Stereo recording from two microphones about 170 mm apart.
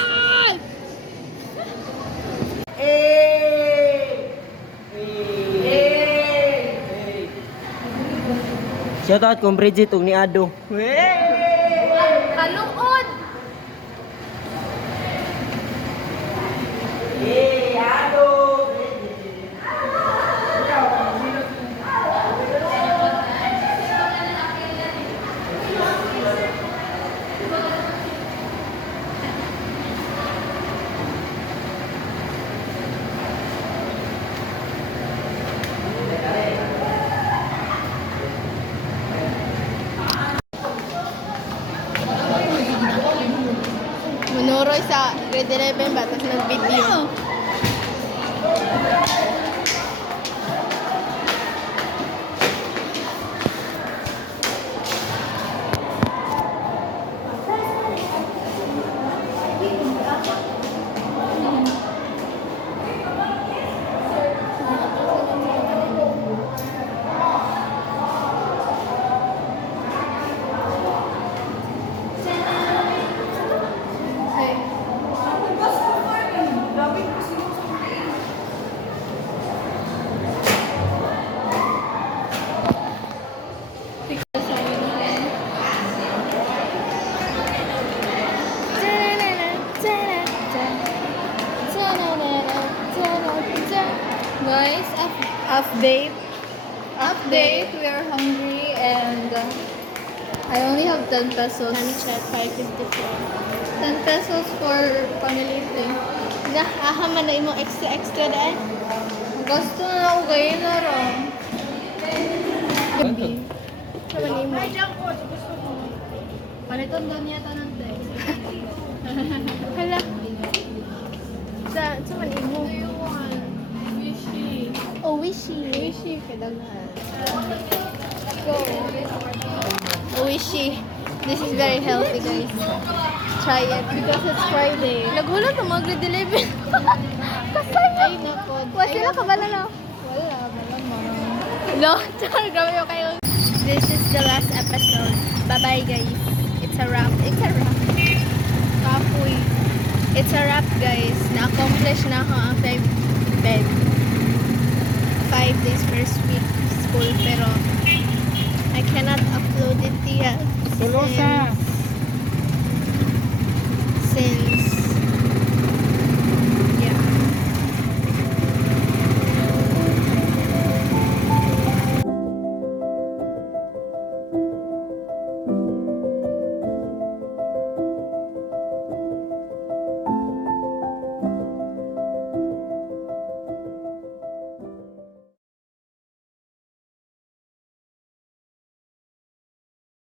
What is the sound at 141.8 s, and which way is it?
Speech, 5° left (ahead or behind).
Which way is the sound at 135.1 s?
Centre (ahead or behind).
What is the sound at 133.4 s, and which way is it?
Speech, centre (ahead or behind).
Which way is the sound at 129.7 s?
Centre (ahead or behind).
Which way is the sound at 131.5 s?
5° right (ahead or behind).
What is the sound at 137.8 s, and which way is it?
Music, 25° left (ahead or behind).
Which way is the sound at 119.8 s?
5° left (ahead or behind).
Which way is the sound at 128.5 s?
5° left (ahead or behind).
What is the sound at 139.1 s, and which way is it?
Speech, 10° left (ahead or behind).